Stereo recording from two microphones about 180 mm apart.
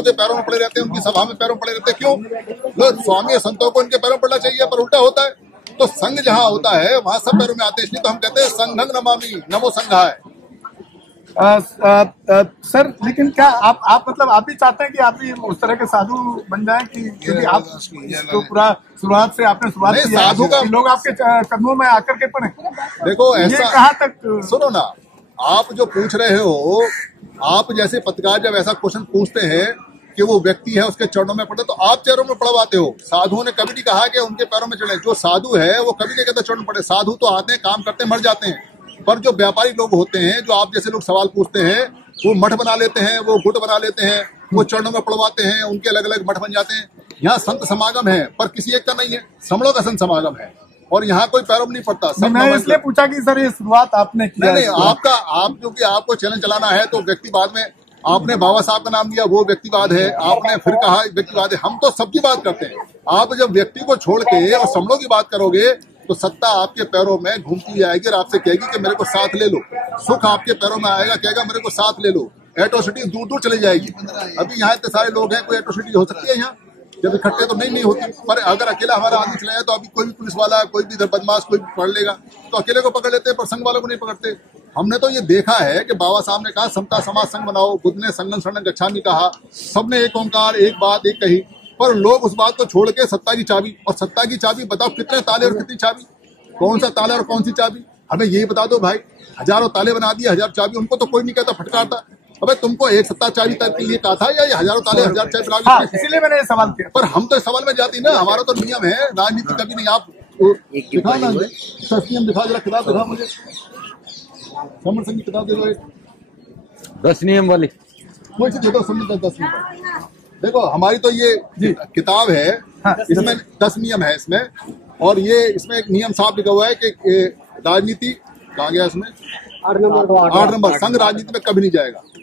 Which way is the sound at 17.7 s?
20° left (ahead or behind).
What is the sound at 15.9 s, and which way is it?
Speech, centre (ahead or behind).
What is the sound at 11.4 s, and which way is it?
Speech, centre (ahead or behind).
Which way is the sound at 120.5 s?
15° left (ahead or behind).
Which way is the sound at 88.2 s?
5° left (ahead or behind).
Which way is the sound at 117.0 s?
60° left (ahead or behind).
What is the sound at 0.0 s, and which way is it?
Speech, 10° left (ahead or behind).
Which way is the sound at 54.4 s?
10° left (ahead or behind).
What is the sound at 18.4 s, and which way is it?
Speech, centre (ahead or behind).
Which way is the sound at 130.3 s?
10° left (ahead or behind).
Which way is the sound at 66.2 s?
5° left (ahead or behind).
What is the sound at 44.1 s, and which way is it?
Speech, 10° left (ahead or behind).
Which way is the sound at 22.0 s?
Centre (ahead or behind).